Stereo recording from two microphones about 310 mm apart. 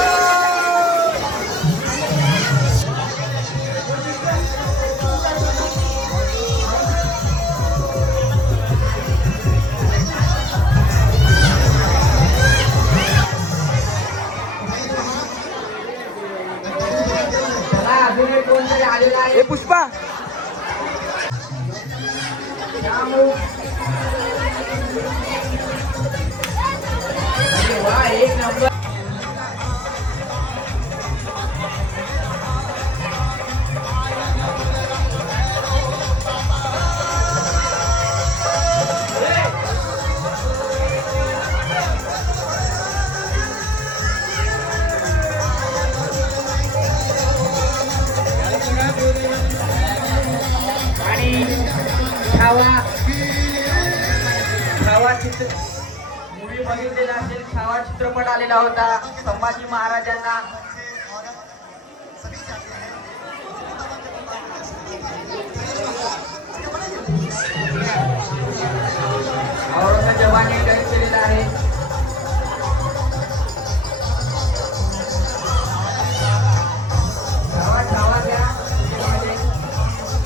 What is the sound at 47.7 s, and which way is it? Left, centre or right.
Music, right.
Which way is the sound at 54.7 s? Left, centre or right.
Right.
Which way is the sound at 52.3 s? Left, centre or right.
Right.